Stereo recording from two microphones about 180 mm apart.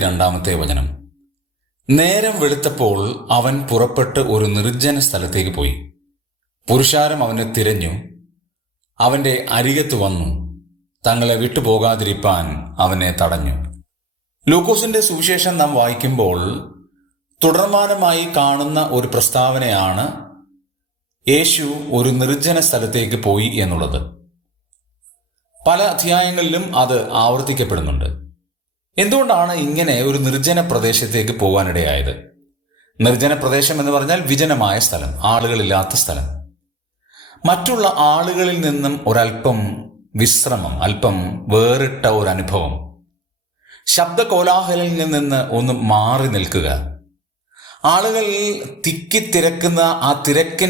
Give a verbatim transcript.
രണ്ടാമത്തെ വചനം. നേരം വെളുത്തപ്പോൾ അവൻ പുറപ്പെട്ട് ഒരു നിർജ്ജന സ്ഥലത്തേക്ക് പോയി. പുരുഷാരം അവനെ തിരഞ്ഞു, അവന്റെ അരികത്ത് വന്നു, തങ്ങളെ വിട്ടുപോകാതിരിപ്പാൻ അവനെ തടഞ്ഞു. ലൂക്കോസിന്റെ സുവിശേഷം നാം വായിക്കുമ്പോൾ തുടർമാനമായി കാണുന്ന ഒരു പ്രസ്താവനയാണ് യേശു ഒരു നിർജ്ജന സ്ഥലത്തേക്ക് പോയി എന്നുള്ളത്. പല അധ്യായങ്ങളിലും അത് ആവർത്തിക്കപ്പെടുന്നുണ്ട്. എന്തുകൊണ്ടാണ് ഇങ്ങനെ ഒരു നിർജ്ജന പ്രദേശത്തേക്ക് പോകാനിടയായത്? നിർജ്ജന പ്രദേശം എന്ന് പറഞ്ഞാൽ വിജനമായ സ്ഥലം, ആളുകളില്ലാത്ത സ്ഥലം. മറ്റുള്ള ആളുകളിൽ നിന്നും ഒരല്പം വിശ്രമം, അല്പം വേറിട്ട ഒരു അനുഭവം, ശബ്ദകോലാഹലങ്ങളിൽ നിന്ന് ഒന്ന് മാറി നിൽക്കുക. ആളുകൾ തിക്കിത്തിരക്കുന്ന ആ തിരക്കിൻ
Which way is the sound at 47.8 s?
25° right (ahead or behind).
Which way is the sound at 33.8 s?
25° right (ahead or behind).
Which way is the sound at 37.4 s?
20° right (ahead or behind).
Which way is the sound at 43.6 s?
25° right (ahead or behind).